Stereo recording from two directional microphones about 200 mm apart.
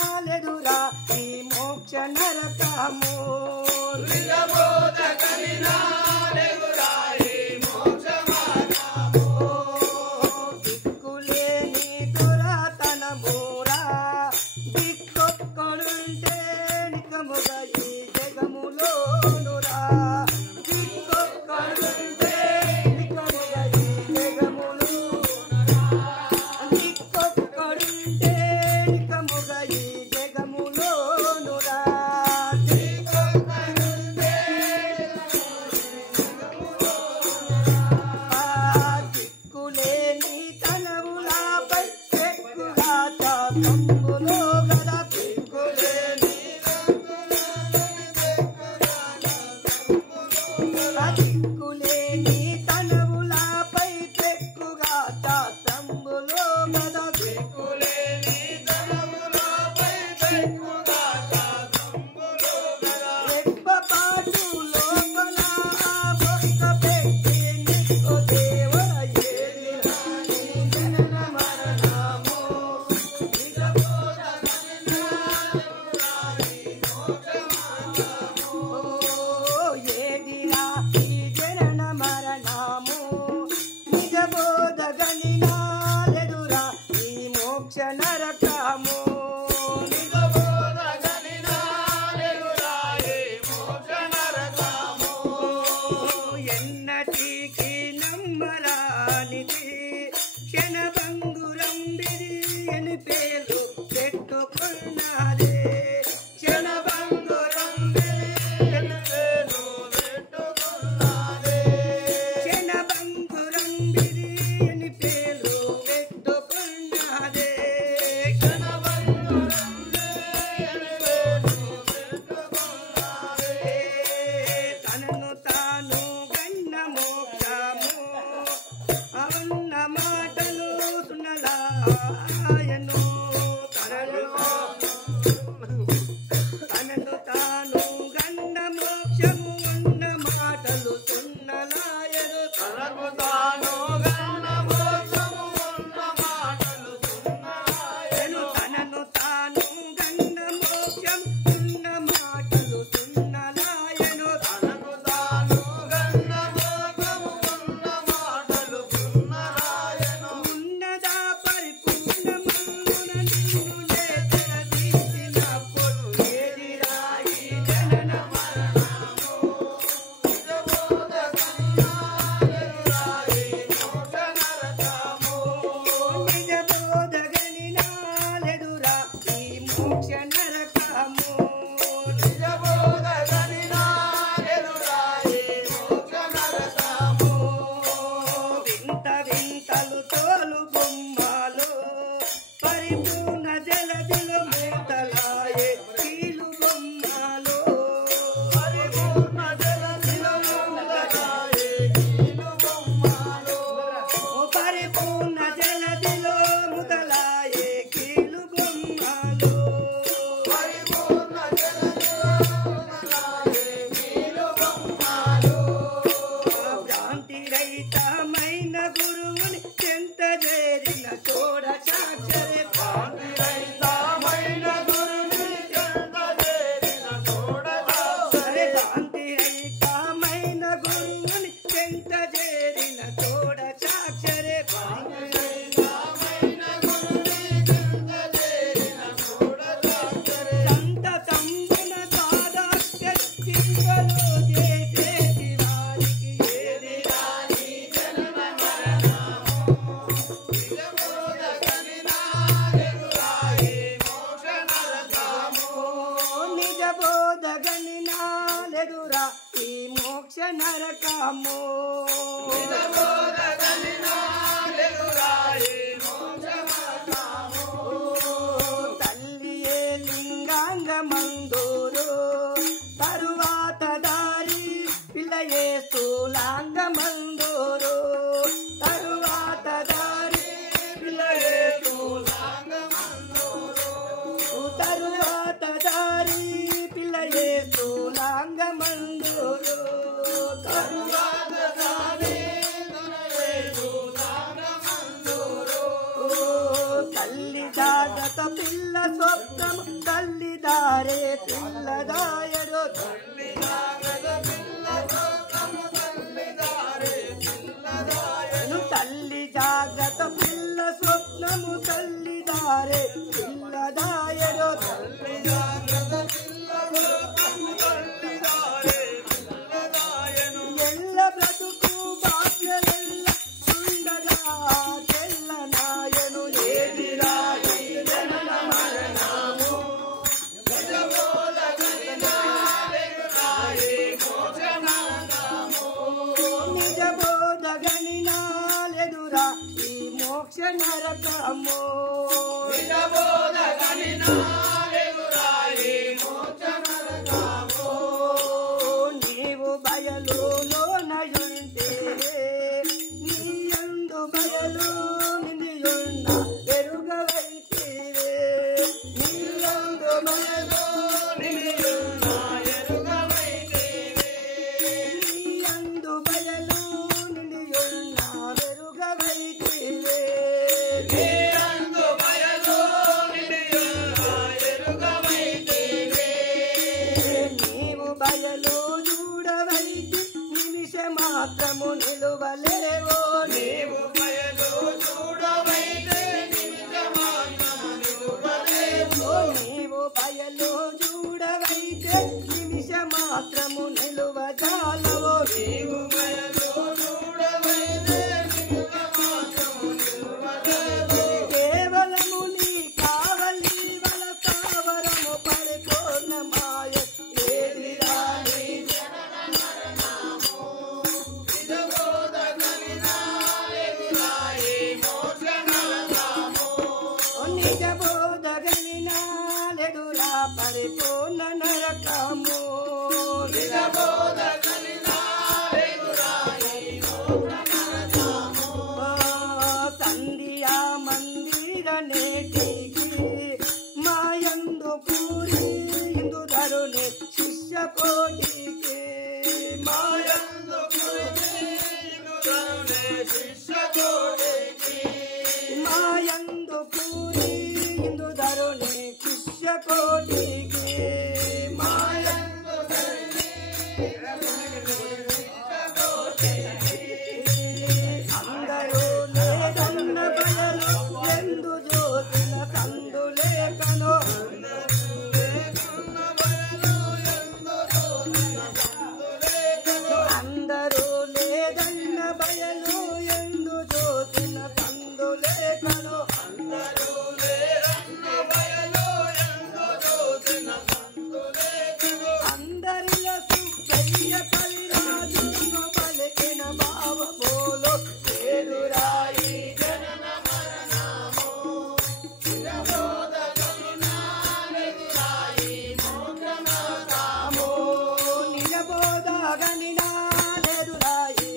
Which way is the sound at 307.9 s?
55° left (ahead or behind).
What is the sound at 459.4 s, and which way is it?
Music, 25° left (ahead or behind).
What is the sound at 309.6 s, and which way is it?
Jingle bell, 20° left (ahead or behind).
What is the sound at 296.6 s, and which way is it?
Music, 25° left (ahead or behind).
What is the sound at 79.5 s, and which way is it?
Music, 20° left (ahead or behind).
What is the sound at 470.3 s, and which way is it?
Music, 15° left (ahead or behind).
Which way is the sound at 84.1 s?
20° left (ahead or behind).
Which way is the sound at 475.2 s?
20° left (ahead or behind).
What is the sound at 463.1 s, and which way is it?
Music, 25° left (ahead or behind).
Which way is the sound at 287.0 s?
25° left (ahead or behind).